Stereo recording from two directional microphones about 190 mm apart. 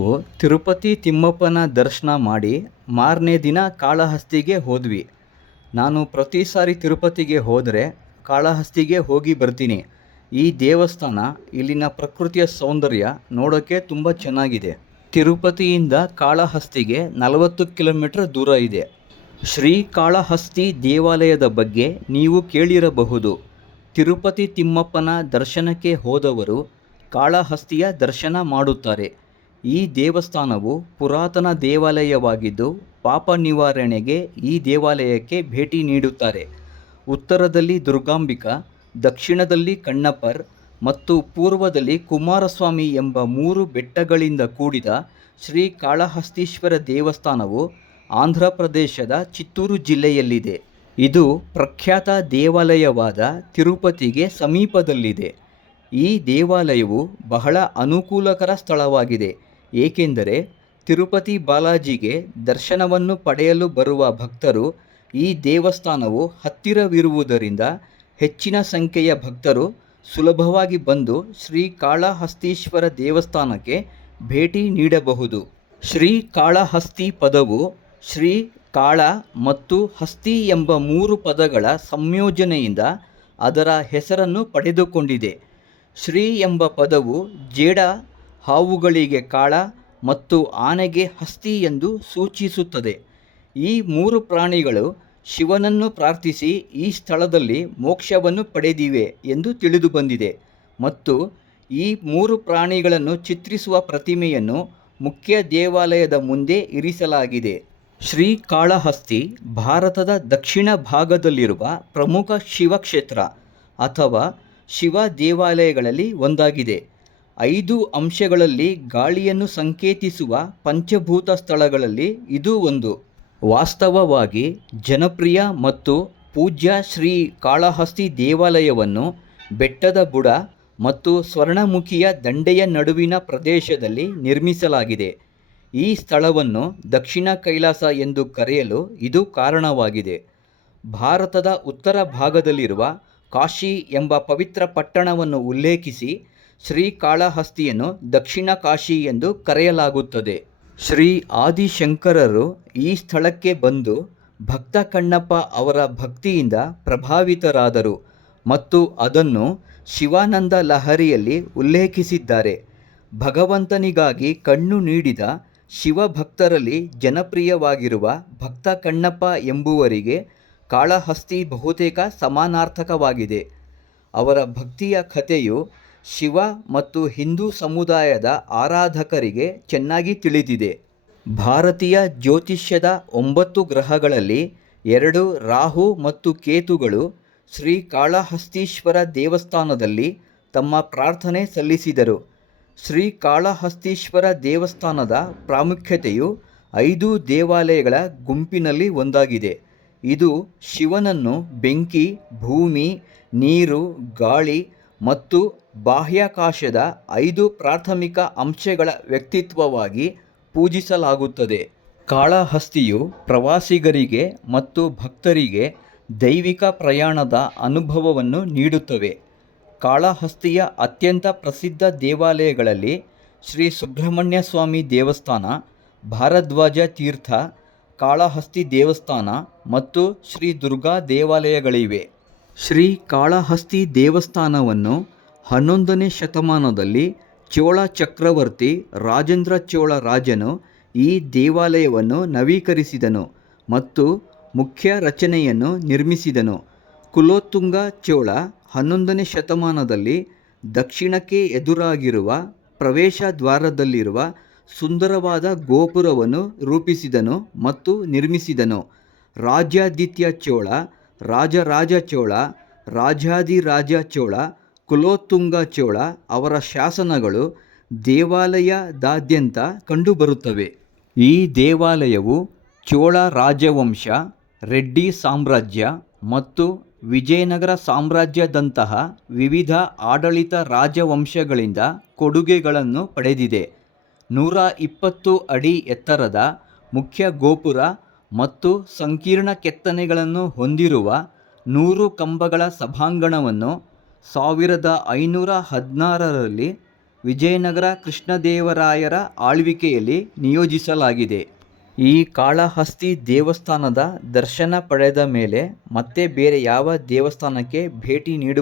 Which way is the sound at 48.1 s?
45° left (ahead or behind).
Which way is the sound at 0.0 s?
45° left (ahead or behind).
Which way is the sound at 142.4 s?
45° left (ahead or behind).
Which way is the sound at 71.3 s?
45° left (ahead or behind).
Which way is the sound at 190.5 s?
40° left (ahead or behind).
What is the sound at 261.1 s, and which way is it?
A man's voice, 45° left (ahead or behind).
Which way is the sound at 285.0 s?
40° left (ahead or behind).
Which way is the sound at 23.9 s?
45° left (ahead or behind).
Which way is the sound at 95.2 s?
45° left (ahead or behind).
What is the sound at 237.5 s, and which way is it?
Speech, 45° left (ahead or behind).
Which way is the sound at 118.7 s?
45° left (ahead or behind).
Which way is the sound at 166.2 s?
45° left (ahead or behind).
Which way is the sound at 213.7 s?
40° left (ahead or behind).